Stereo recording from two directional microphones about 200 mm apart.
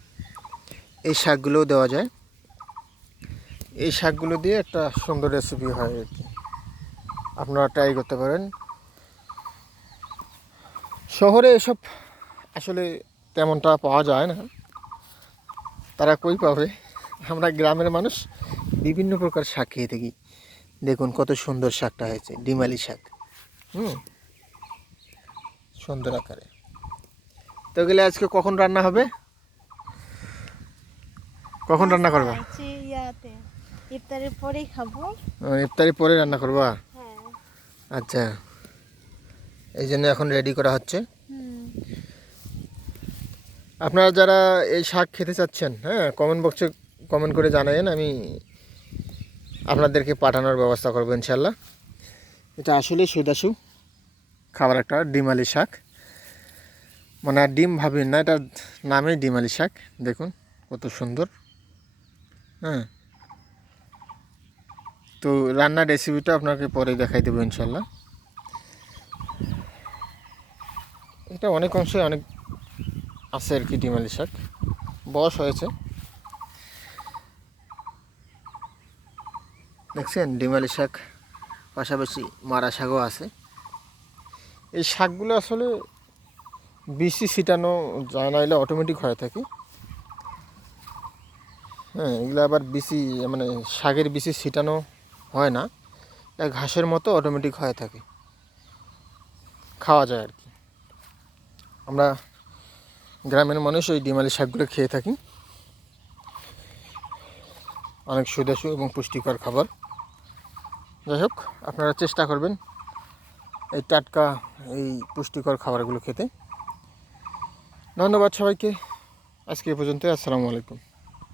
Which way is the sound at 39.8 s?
Centre (ahead or behind).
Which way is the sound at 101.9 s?
5° left (ahead or behind).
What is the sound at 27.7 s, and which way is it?
Speech, 5° left (ahead or behind).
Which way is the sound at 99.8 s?
5° left (ahead or behind).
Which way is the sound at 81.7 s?
Centre (ahead or behind).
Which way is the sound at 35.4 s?
20° left (ahead or behind).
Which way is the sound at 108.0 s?
5° left (ahead or behind).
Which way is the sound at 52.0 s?
10° left (ahead or behind).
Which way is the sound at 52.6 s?
30° left (ahead or behind).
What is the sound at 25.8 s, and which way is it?
Speech, centre (ahead or behind).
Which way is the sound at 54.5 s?
10° left (ahead or behind).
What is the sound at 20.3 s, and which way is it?
Speech, centre (ahead or behind).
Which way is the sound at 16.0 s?
5° left (ahead or behind).